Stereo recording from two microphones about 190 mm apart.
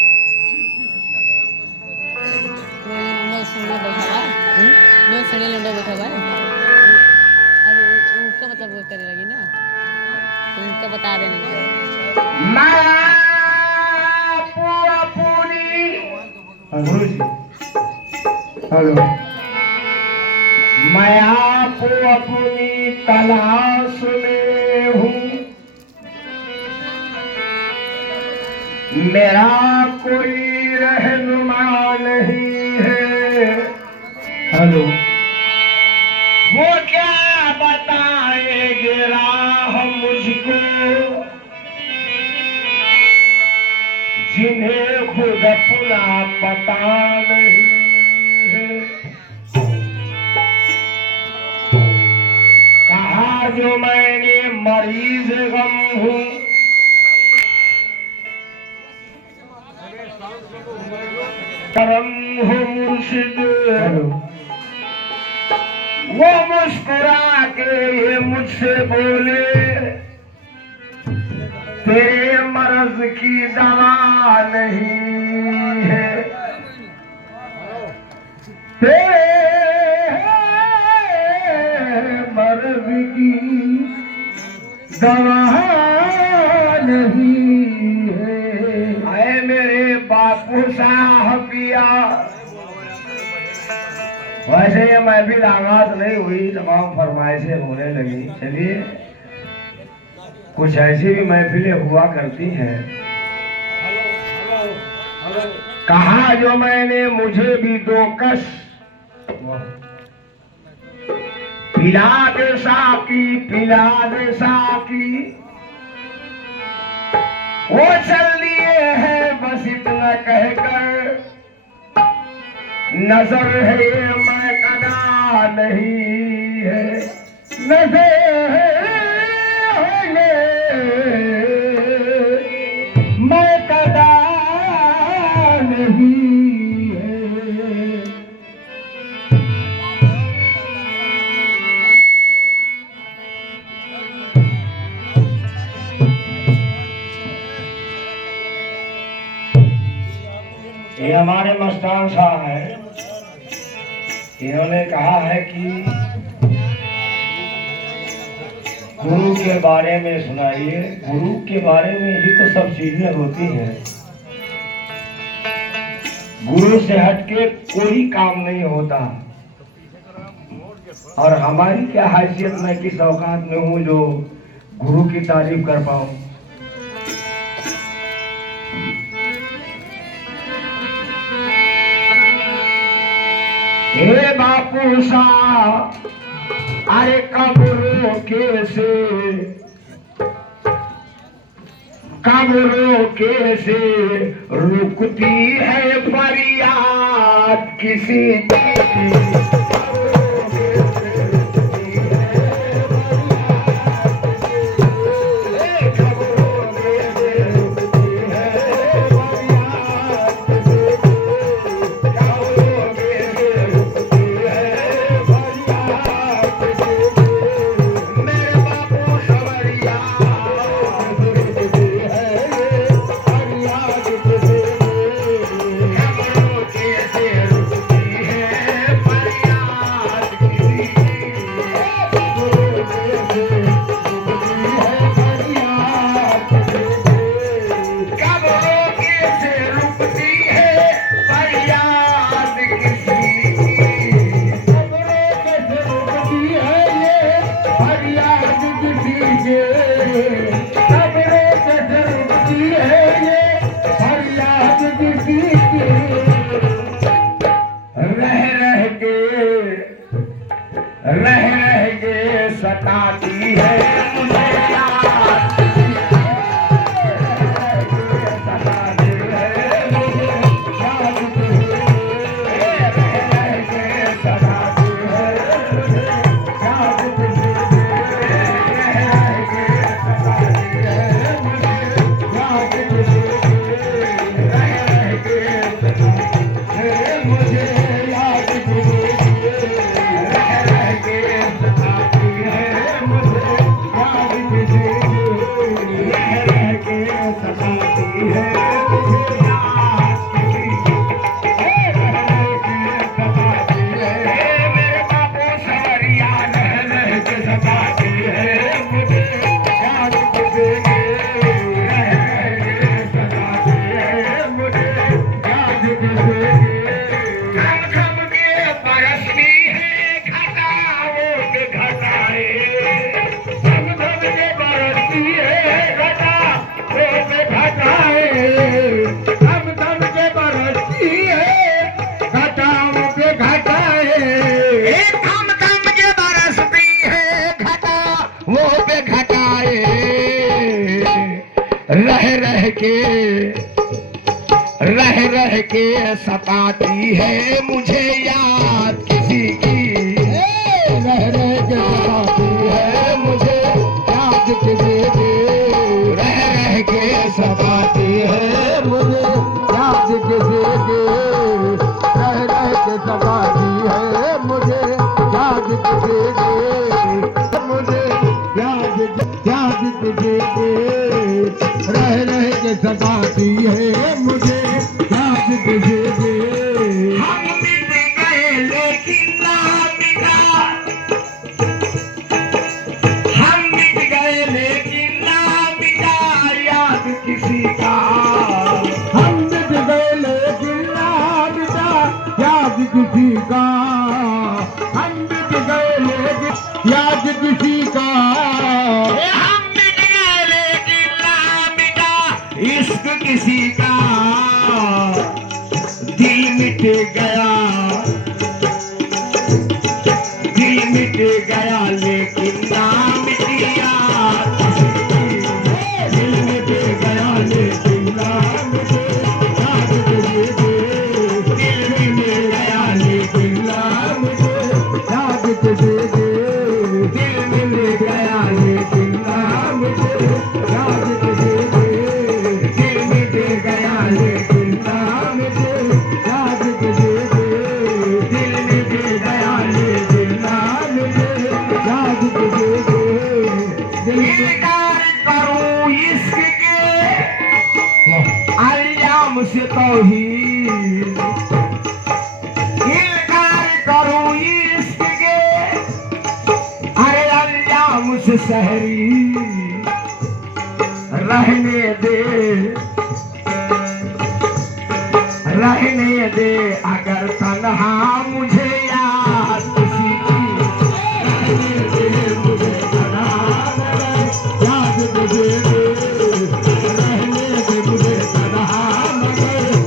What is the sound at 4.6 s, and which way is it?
Music, 30° right (ahead or behind).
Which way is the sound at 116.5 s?
60° left (ahead or behind).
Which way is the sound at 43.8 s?
65° left (ahead or behind).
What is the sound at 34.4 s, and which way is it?
Music, 60° left (ahead or behind).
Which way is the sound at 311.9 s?
55° left (ahead or behind).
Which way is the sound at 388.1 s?
35° right (ahead or behind).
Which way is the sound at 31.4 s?
60° left (ahead or behind).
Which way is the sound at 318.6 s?
70° left (ahead or behind).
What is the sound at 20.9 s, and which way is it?
Speech, 60° left (ahead or behind).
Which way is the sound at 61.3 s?
50° left (ahead or behind).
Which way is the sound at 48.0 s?
60° left (ahead or behind).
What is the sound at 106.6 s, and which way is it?
A man's voice, 90° left.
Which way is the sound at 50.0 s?
55° left (ahead or behind).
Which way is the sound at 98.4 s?
60° left (ahead or behind).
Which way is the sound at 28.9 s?
50° left (ahead or behind).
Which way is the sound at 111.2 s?
85° left.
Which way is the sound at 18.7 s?
55° left (ahead or behind).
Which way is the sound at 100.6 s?
60° left (ahead or behind).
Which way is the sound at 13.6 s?
60° left (ahead or behind).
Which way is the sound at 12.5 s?
60° left (ahead or behind).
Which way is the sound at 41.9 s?
50° left (ahead or behind).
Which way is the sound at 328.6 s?
65° right (ahead or behind).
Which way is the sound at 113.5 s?
65° left (ahead or behind).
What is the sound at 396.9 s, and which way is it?
Music, 25° left (ahead or behind).